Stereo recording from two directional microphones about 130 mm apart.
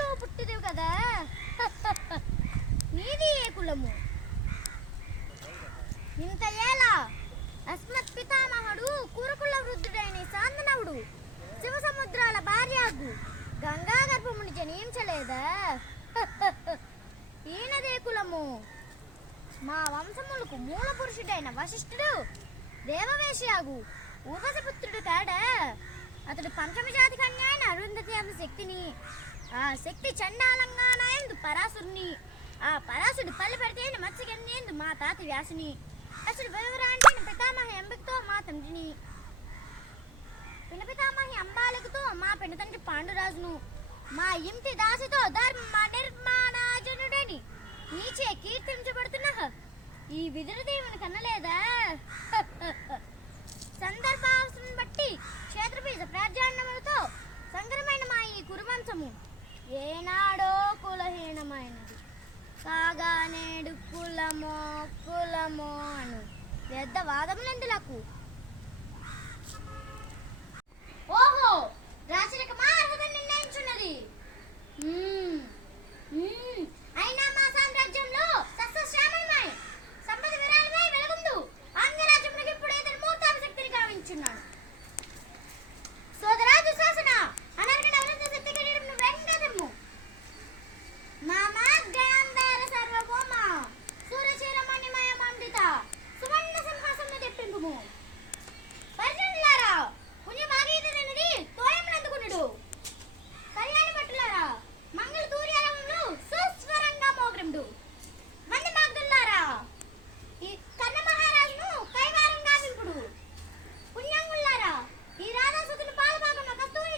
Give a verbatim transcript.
పుట్టిదేవు కదా నీది ఏ కులము ఇంత ఏలా అస్మత్ పితామహుడు కురుకుల వృద్ధుడైన శాంతనవుడు శివ సముద్రాల భార్యాగు గంగా గర్భముని జనించలేదా ఈయనదే కులము మా వంశములకు మూల పురుషుడైన వశిష్ఠుడు దేవవేశ్యాగు ఊర్వశపుత్రుడు కాడా అతడు పంచమి జాతి కన్యాయన అరుంధతి అన్న శక్తిని ఆ శక్తి చండాలంగా నాయందు పరాశుడిని ఆ పరాశుడు పల్లె పెడితే మత్స్యగంధేందు మా తాత వ్యాసుని అసలు వివరాంటి పితామహ ఎంబికతో మా తండ్రిని పినపితామహి అంబాలకుతో మా పినతండ్రి పాండురాజును మా ఇంటి దాసితో ధర్మ నిర్మాణాజనుడని నీచే కీర్తించబడుతున్నా ఈ విదురదేవుని కన్నలేదా సందర్భావసరం బట్టి క్షేత్రబీజ ప్రార్థనలతో సంగ్రమైన మా ఈ కురువంశము ఏనాడో కులహీనమైనది కాగా నేడు కులమో కులమో అను పెద్ద వాదములెందులకు ఓహో రాచరిక మా అర్హత నిర్ణయించున్నది అయినా మా సామ్రాజ్యంలో సస్యశ్యామలమై సంపద విరాళమై వెలుగుందు ఆంగ్లరాజ్యములకు ఇప్పుడు ఏదో మూర్తాభిశక్తిని గావించున్నాడు సోదరాజు శాసన అనర్గణ అనంత శక్తి కిరీటమును వెంకటము మామా గంధార సర్వభౌమ సూర్యచీరమణిమయ మండిత సువర్ణ సింహాసనము తెప్పింపుము పరిజనులారా పుణ్యభాగీయుడైనది తోయములందుకునుడు కళ్యాణ భట్టులారా మంగళ తూర్యాలములు సుస్వరంగా మోగ్రముడు మంది మాగ్దులారా ఈ కన్న మహారాజును కైవారం గావింపుడు పుణ్యంగులారా ఈ రాధాసుతుని పాలభాగమున కస్తూరి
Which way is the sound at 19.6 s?
20° left (ahead or behind).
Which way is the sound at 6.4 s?
5° left (ahead or behind).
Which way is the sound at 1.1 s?
10° left (ahead or behind).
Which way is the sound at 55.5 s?
15° left (ahead or behind).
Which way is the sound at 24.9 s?
20° left (ahead or behind).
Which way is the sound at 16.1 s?
15° left (ahead or behind).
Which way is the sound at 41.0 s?
15° left (ahead or behind).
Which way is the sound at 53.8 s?
15° left (ahead or behind).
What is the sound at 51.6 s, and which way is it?
Speech, 10° left (ahead or behind).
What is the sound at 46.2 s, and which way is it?
Child singing, 10° left (ahead or behind).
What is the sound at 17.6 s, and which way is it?
Speech, 15° left (ahead or behind).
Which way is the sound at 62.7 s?
5° left (ahead or behind).